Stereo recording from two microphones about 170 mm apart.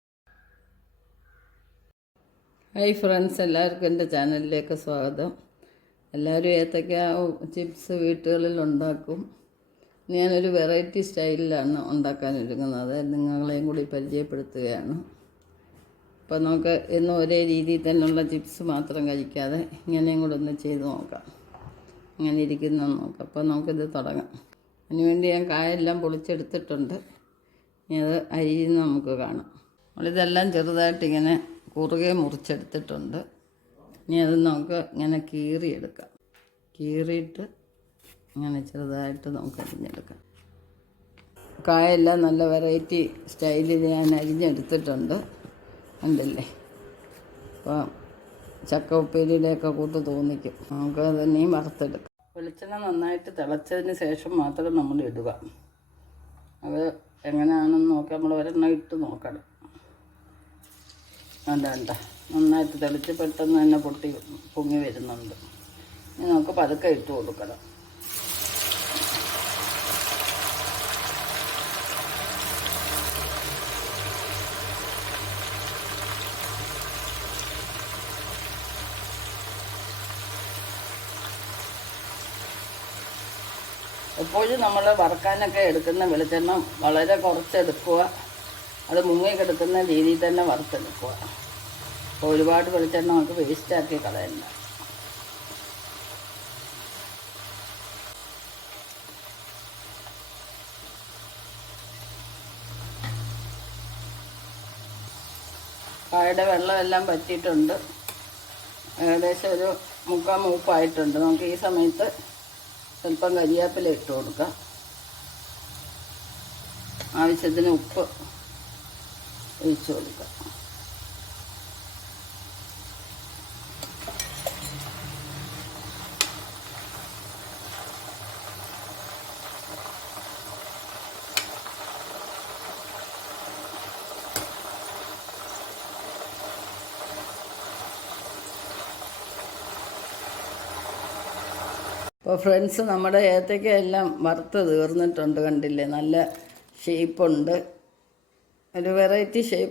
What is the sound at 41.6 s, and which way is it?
Speech, 25° left (ahead or behind).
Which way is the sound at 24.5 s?
25° left (ahead or behind).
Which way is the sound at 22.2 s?
30° left (ahead or behind).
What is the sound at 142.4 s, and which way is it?
Speech, 5° left (ahead or behind).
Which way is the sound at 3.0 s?
30° left (ahead or behind).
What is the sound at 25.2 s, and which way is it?
Speech, 30° left (ahead or behind).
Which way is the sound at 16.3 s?
25° left (ahead or behind).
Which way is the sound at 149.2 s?
5° left (ahead or behind).